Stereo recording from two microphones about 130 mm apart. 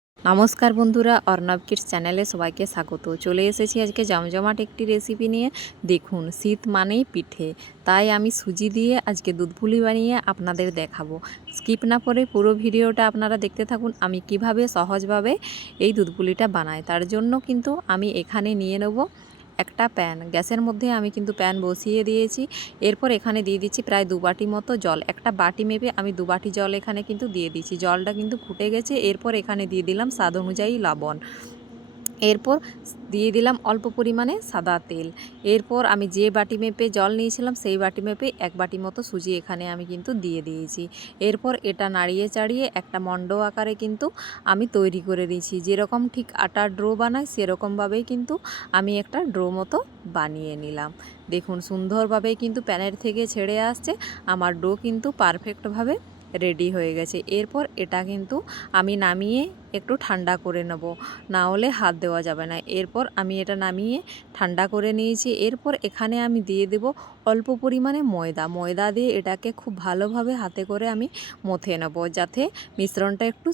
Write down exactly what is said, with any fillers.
नमस्कार बंधुरा अर्णव किड्स चैनेले सबाइके स्वागत। चले एसेছি আজকে জমজমাট একটি রেসিপি নিয়ে। দেখুন শীত মানেই পিঠে, তাই আমি সুজি দিয়ে আজকে দুধ পুলি বানিয়ে আপনাদের দেখাবো। স্কিপ না করে পুরো ভিডিওটা আপনারা দেখতে থাকুন আমি কিভাবে সহজভাবে এই দুধ পুলিটা বানাই। তার জন্য কিন্তু আমি এখানে নিয়ে নেব একটা প্যান। গ্যাসের মধ্যে আমি কিন্তু প্যান বসিয়ে দিয়েছি। এরপর এখানে দিয়ে দিচ্ছি প্রায় দু বাটি মতো জল। একটা বাটি মেপে আমি দু বাটি জল এখানে কিন্তু দিয়ে দিচ্ছি। জলটা কিন্তু ফুটে গেছে। এরপর এখানে দিয়ে দিলাম স্বাদ অনুযায়ী লবণ। এরপর দিয়ে দিলাম অল্প পরিমাণে সাদা তেল। এরপর আমি যে বাটি মেপে জল নিয়েছিলাম সেই বাটি মেপে এক বাটি মতো সুজি এখানে আমি কিন্তু দিয়ে দিয়েছি। এরপর এটা নাড়িয়ে চাড়িয়ে একটা মণ্ড আকারে কিন্তু আমি তৈরি করে দিয়েছি। যেরকম ঠিক আটার ড্রো বানাই সেরকমভাবেই কিন্তু আমি একটা ড্রো মতো বানিয়ে নিলাম। দেখুন সুন্দরভাবেই কিন্তু প্যানের থেকে ছেড়ে আসছে। আমার ডো কিন্তু পারফেক্টভাবে রেডি হয়ে গেছে। এরপর এটা কিন্তু আমি নামিয়ে একটু ঠান্ডা করে নেব, না হলে হাত দেওয়া যাবে না। এরপর আমি এটা নামিয়ে ঠান্ডা করে নিয়েছি। এরপর এখানে আমি দিয়ে দেব অল্প পরিমাণে ময়দা। ময়দা দিয়ে এটাকে খুব ভালোভাবে হাতে করে আমি মথে নেব, যাতে মিশ্রণটা একটু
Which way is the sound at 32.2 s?
50° right (ahead or behind).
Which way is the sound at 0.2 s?
55° right (ahead or behind).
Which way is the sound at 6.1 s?
25° right (ahead or behind).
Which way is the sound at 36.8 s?
45° right (ahead or behind).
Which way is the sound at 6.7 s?
45° right (ahead or behind).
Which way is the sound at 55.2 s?
45° right (ahead or behind).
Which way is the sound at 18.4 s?
50° right (ahead or behind).